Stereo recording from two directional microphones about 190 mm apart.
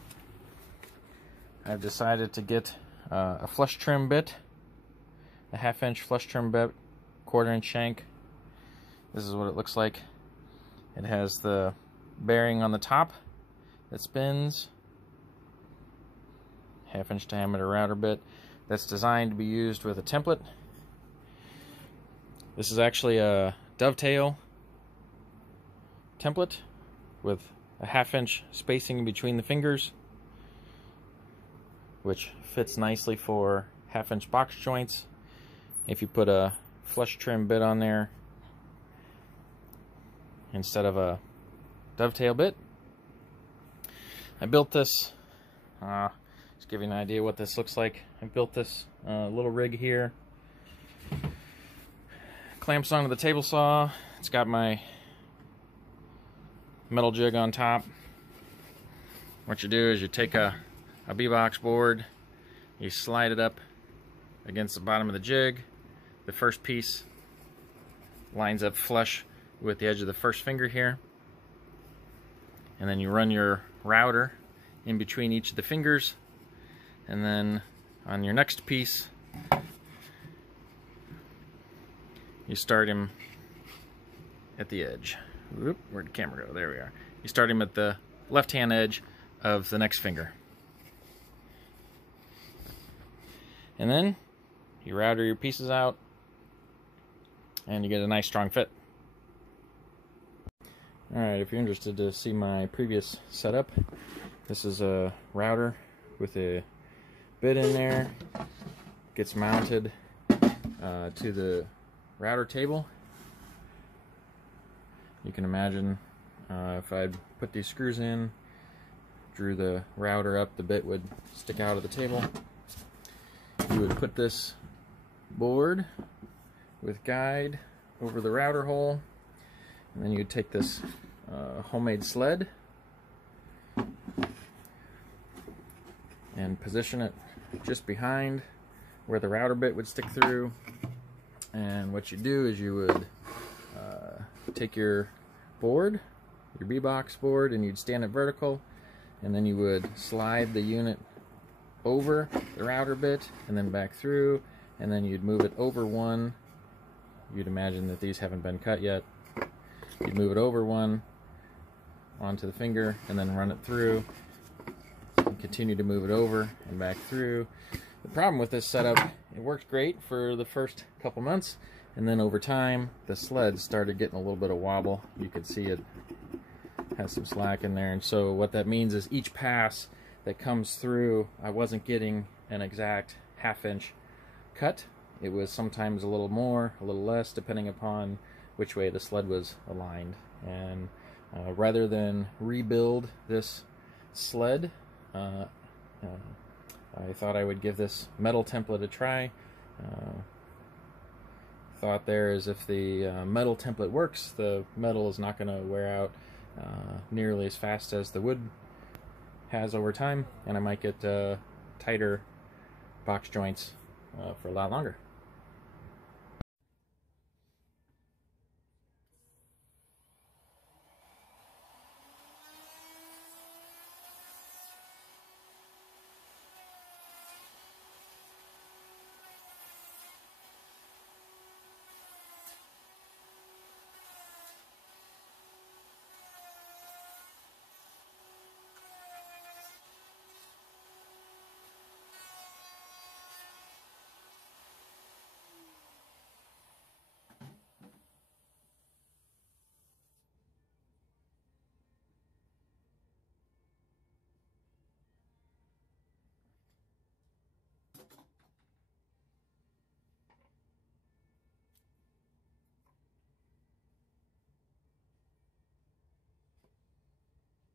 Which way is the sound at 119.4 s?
20° left (ahead or behind).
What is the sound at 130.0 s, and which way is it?
Speech, 20° left (ahead or behind).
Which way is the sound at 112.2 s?
20° left (ahead or behind).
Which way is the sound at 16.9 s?
Centre (ahead or behind).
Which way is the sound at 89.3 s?
10° right (ahead or behind).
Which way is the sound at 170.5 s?
15° left (ahead or behind).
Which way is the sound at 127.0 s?
15° left (ahead or behind).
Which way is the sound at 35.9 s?
5° left (ahead or behind).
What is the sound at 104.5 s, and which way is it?
Speech, 10° left (ahead or behind).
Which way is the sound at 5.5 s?
Centre (ahead or behind).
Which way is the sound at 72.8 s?
5° right (ahead or behind).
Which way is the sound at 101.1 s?
15° left (ahead or behind).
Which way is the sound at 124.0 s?
25° left (ahead or behind).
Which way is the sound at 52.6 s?
Centre (ahead or behind).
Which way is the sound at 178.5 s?
25° left (ahead or behind).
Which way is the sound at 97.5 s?
5° left (ahead or behind).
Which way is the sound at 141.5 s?
15° left (ahead or behind).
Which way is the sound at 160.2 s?
20° left (ahead or behind).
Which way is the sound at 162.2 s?
20° left (ahead or behind).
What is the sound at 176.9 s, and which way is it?
Speech, 20° left (ahead or behind).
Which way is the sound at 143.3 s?
15° left (ahead or behind).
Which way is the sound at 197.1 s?
20° left (ahead or behind).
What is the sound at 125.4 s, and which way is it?
Speech, 20° left (ahead or behind).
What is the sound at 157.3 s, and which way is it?
Speech, 20° left (ahead or behind).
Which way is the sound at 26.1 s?
10° right (ahead or behind).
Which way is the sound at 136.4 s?
20° left (ahead or behind).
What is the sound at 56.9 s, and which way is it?
Speech, 5° right (ahead or behind).